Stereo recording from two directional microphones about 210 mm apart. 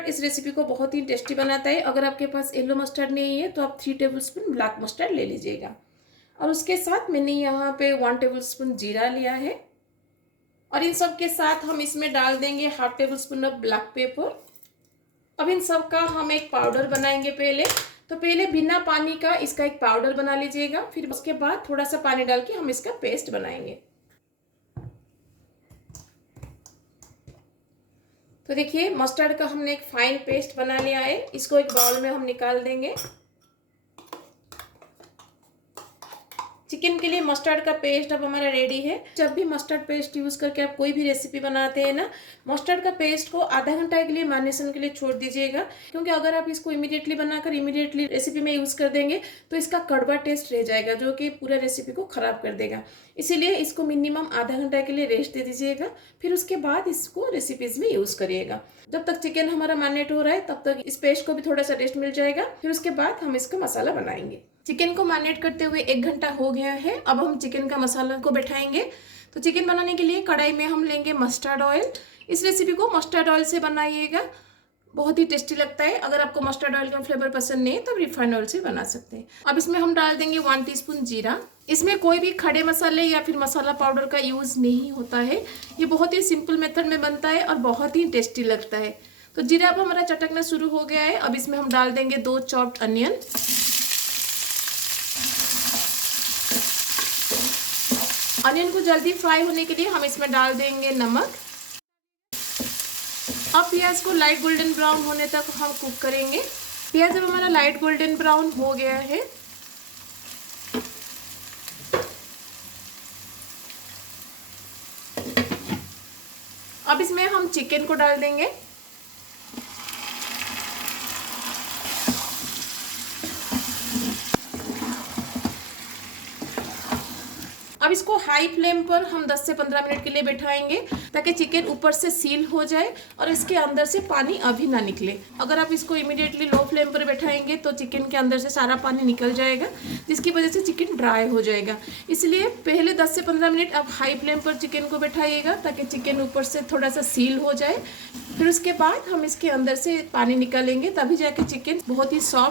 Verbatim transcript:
इस रेसिपी को बहुत ही टेस्टी बनाता है। अगर आपके पास येलो मस्टर्ड नहीं है तो आप थ्री टेबलस्पून ब्लैक मस्टर्ड ले लीजिएगा। और उसके साथ मैंने यहाँ पे वन टेबलस्पून जीरा लिया है और इन सब के साथ हम इसमें डाल देंगे half table spoon of black pepper. अब इन सब का हम एक पाउडर बनाएंगे। पहले तो पहले बिना पानी का इसका एक पाउडर बना लीजिएगा, फिर उसके बाद थोड़ा सा पानी डाल के हम इसका पेस्ट बनाएंगे। तो देखिए मस्टर्ड का हमने एक फाइन पेस्ट बना लिया है। इसको एक बाउल में हम निकाल देंगे। चिकन के लिए मस्टर्ड का पेस्ट अब हमारा रेडी है। जब भी मस्टर्ड पेस्ट यूज़ करके आप कोई भी रेसिपी बनाते हैं ना, मस्टर्ड का पेस्ट को आधा घंटा के लिए मैरिनेशन के लिए छोड़ दीजिएगा, क्योंकि अगर आप इसको इमीडिएटली बनाकर इमीडिएटली रेसिपी में यूज़ कर देंगे तो इसका कड़वा टेस्ट रह जाएगा, जो कि पूरा रेसिपी को ख़राब कर देगा। इसीलिए इसको मिनिमम आधा घंटा के लिए रेस्ट दे दीजिएगा, फिर उसके बाद इसको रेसिपीज़ में यूज़ करिएगा। जब तक चिकन हमारा मैरिनेट हो रहा है तब तक इस पेस्ट को भी थोड़ा सा रेस्ट मिल जाएगा, फिर उसके बाद हम इसका मसाला बनाएंगे। चिकन को मैरिनेट करते हुए एक घंटा हो गया है। अब हम चिकन का मसाला को बैठाएंगे। तो चिकन बनाने के लिए कढ़ाई में हम लेंगे मस्टर्ड ऑयल। इस रेसिपी को मस्टर्ड ऑयल से बनाइएगा, बहुत ही टेस्टी लगता है। अगर आपको मस्टर्ड ऑयल का फ्लेवर पसंद नहीं है तो रिफाइंड ऑयल से बना सकते हैं। अब इसमें हम डाल देंगे वन टीस्पून जीरा। इसमें कोई भी खड़े मसाले या फिर मसाला पाउडर का यूज़ नहीं होता है। ये बहुत ही सिंपल मेथड में बनता है और बहुत ही टेस्टी लगता है। तो जीरा अब हमारा चटकना शुरू हो गया है। अब इसमें हम डाल देंगे दो चॉप्ड अनियन। अनियन को जल्दी फ्राई होने के लिए हम इसमें डाल देंगे नमक। अब प्याज को लाइट गोल्डन ब्राउन होने तक हम कुक करेंगे। प्याज अब हमारा लाइट गोल्डन ब्राउन हो गया है। अब इसमें हम चिकन को डाल देंगे। अब इसको हाई फ्लेम पर हम दस से पंद्रह मिनट के लिए बैठाएंगे, ताकि चिकन ऊपर से सील हो जाए और इसके अंदर से पानी अभी ना निकले। अगर आप इसको इमीडिएटली लो फ्लेम पर बैठाएंगे तो चिकन के अंदर से सारा पानी निकल जाएगा, जिसकी वजह से चिकन ड्राई हो जाएगा। इसलिए पहले दस से पंद्रह मिनट आप हाई फ्लेम पर चिकन को बैठाइएगा, ताकि चिकन ऊपर से थोड़ा सा सील हो जाए। फिर उसके बाद हम इसके अंदर से पानी निकालेंगे, तभी जाके चिकन बहुत ही सॉफ्ट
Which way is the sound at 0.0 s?
50° left (ahead or behind).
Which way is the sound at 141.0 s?
55° right (ahead or behind).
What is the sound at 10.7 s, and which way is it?
A woman's voice, 50° left (ahead or behind).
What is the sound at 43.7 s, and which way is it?
A woman's voice, 50° left (ahead or behind).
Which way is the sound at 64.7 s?
50° right (ahead or behind).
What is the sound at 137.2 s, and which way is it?
A woman's voice, 55° right (ahead or behind).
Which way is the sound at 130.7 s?
55° right (ahead or behind).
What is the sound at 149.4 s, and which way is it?
A woman's voice, 50° right (ahead or behind).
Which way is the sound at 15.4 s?
50° left (ahead or behind).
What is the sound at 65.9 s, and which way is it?
A woman's voice, 50° right (ahead or behind).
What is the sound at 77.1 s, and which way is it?
A woman's voice, 55° right (ahead or behind).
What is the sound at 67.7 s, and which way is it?
A woman's voice, 55° right (ahead or behind).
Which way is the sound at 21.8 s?
50° left (ahead or behind).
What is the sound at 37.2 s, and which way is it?
A woman's voice, 40° left (ahead or behind).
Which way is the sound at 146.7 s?
50° right (ahead or behind).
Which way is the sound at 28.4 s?
45° left (ahead or behind).